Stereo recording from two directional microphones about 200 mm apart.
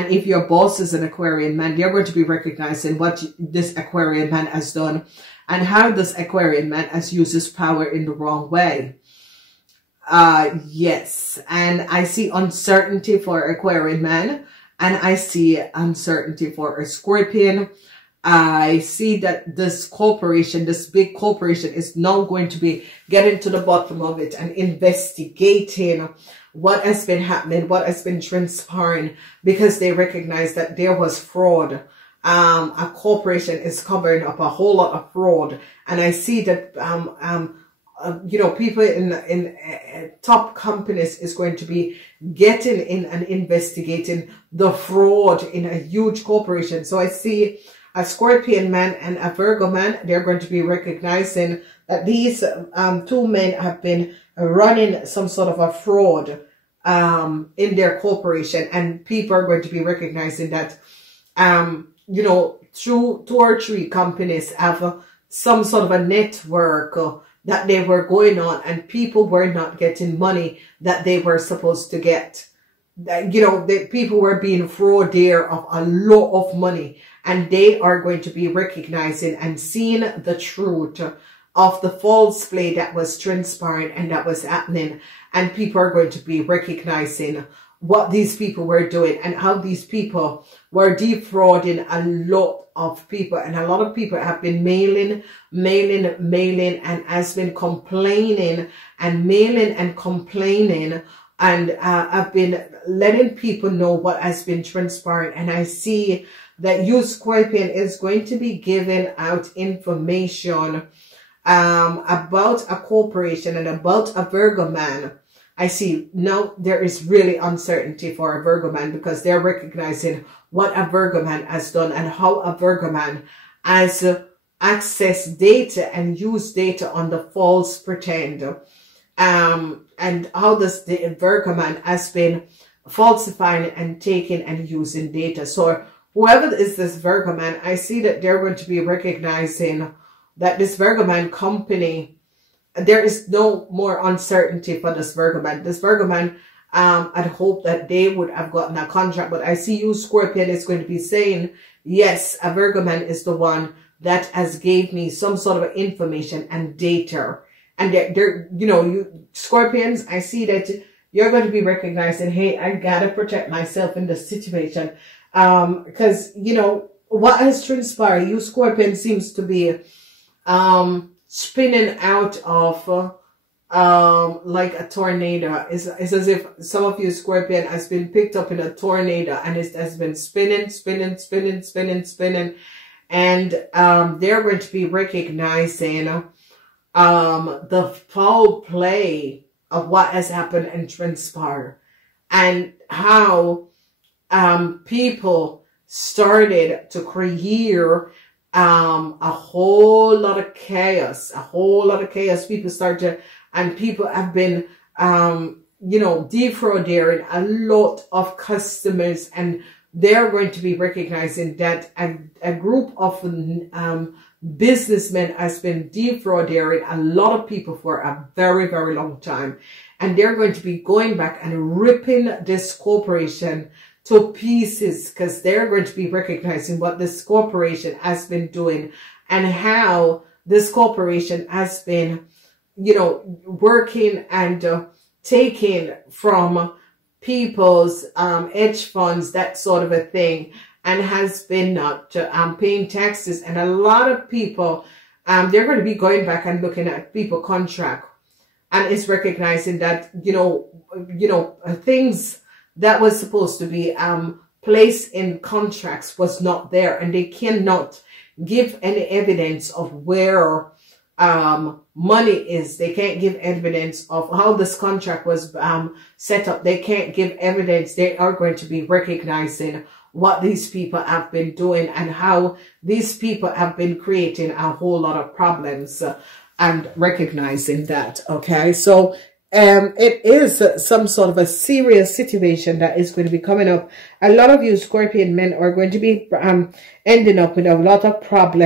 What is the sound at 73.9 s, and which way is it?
Speech, 35° right (ahead or behind).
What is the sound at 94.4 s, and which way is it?
Speech, 35° right (ahead or behind).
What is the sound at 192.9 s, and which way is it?
Speech, 35° right (ahead or behind).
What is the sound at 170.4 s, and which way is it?
Speech, 35° right (ahead or behind).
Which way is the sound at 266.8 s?
30° right (ahead or behind).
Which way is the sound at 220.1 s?
35° right (ahead or behind).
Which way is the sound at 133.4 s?
35° right (ahead or behind).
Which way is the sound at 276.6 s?
30° right (ahead or behind).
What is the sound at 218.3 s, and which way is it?
Speech, 35° right (ahead or behind).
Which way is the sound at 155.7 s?
35° right (ahead or behind).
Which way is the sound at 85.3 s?
35° right (ahead or behind).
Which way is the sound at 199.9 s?
35° right (ahead or behind).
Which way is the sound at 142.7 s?
35° right (ahead or behind).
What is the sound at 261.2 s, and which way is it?
Speech, 35° right (ahead or behind).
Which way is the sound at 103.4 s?
35° right (ahead or behind).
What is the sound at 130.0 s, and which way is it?
Speech, 30° right (ahead or behind).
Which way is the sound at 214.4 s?
25° right (ahead or behind).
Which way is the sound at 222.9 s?
35° right (ahead or behind).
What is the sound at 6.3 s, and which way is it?
Speech, 20° right (ahead or behind).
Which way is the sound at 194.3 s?
35° right (ahead or behind).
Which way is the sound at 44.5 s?
35° right (ahead or behind).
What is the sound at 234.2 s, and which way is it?
Speech, 35° right (ahead or behind).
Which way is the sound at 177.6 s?
35° right (ahead or behind).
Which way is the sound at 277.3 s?
50° right (ahead or behind).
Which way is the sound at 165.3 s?
30° right (ahead or behind).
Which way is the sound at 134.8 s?
35° right (ahead or behind).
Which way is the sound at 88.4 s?
35° right (ahead or behind).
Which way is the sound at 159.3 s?
35° right (ahead or behind).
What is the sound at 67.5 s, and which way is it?
Speech, 35° right (ahead or behind).